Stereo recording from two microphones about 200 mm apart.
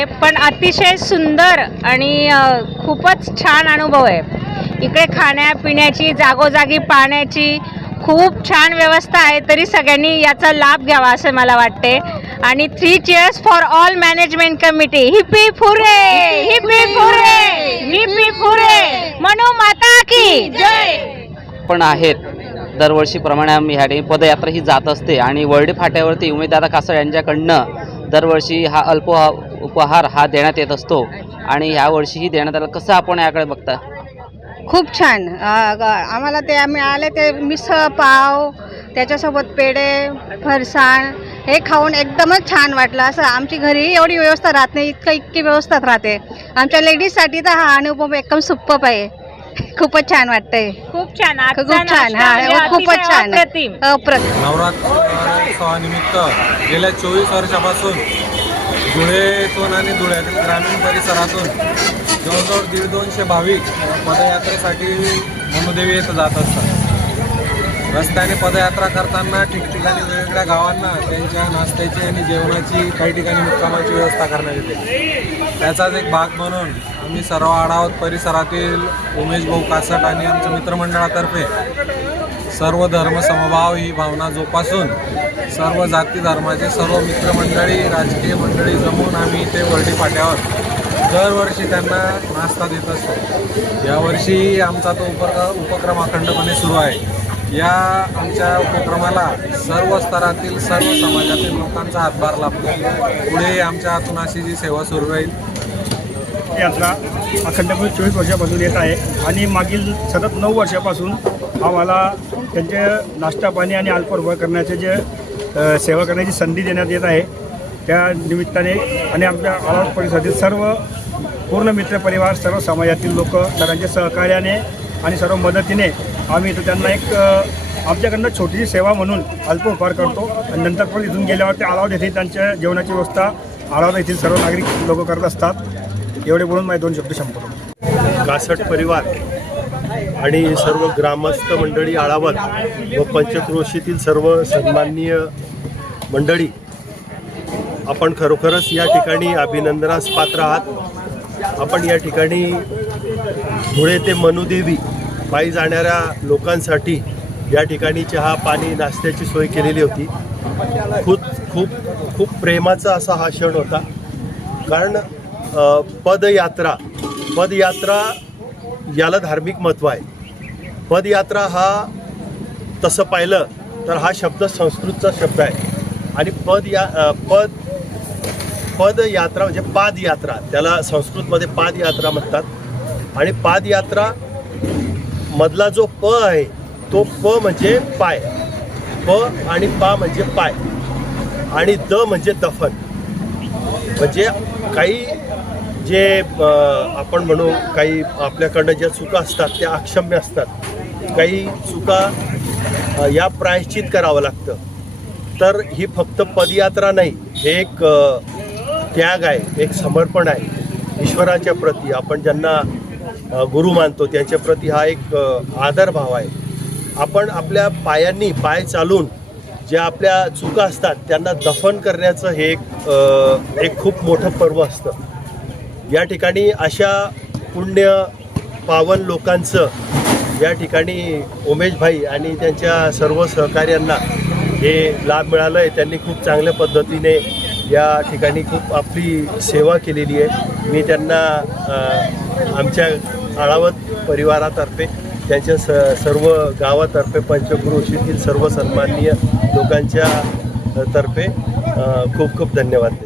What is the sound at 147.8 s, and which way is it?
Speech, centre (ahead or behind).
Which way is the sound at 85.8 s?
Centre (ahead or behind).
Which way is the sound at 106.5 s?
Centre (ahead or behind).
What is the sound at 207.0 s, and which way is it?
Speech, 5° right (ahead or behind).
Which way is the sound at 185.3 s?
5° right (ahead or behind).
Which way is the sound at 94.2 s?
5° left (ahead or behind).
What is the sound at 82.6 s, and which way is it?
Speech, centre (ahead or behind).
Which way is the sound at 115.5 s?
Centre (ahead or behind).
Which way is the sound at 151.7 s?
10° right (ahead or behind).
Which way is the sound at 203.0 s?
Centre (ahead or behind).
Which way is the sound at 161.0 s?
Centre (ahead or behind).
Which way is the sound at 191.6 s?
Centre (ahead or behind).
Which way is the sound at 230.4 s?
Centre (ahead or behind).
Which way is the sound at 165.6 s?
5° left (ahead or behind).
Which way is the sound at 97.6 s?
Centre (ahead or behind).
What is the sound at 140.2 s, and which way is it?
Speech, centre (ahead or behind).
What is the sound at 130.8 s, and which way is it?
Speech, 5° right (ahead or behind).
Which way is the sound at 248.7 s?
5° right (ahead or behind).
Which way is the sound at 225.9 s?
Centre (ahead or behind).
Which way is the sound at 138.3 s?
Centre (ahead or behind).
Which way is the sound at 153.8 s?
5° right (ahead or behind).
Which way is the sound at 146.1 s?
Centre (ahead or behind).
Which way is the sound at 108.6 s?
Centre (ahead or behind).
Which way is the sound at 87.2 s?
60° left (ahead or behind).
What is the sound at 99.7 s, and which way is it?
Speech, centre (ahead or behind).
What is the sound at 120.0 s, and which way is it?
Speech, centre (ahead or behind).